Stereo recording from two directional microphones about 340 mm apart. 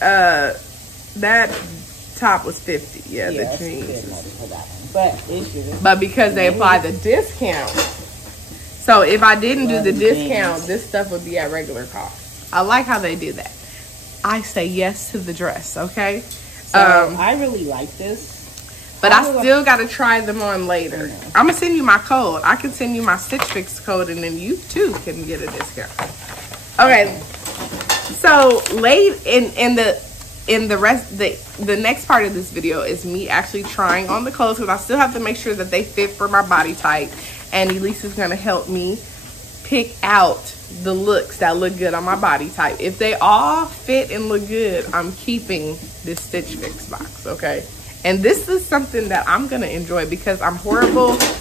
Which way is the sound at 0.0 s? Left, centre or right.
Centre.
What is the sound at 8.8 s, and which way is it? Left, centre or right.
Speech, centre.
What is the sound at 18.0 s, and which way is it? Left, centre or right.
Speech, centre.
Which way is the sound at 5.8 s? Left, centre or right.
Centre.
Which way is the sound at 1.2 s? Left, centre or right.
Centre.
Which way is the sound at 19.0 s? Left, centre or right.
Centre.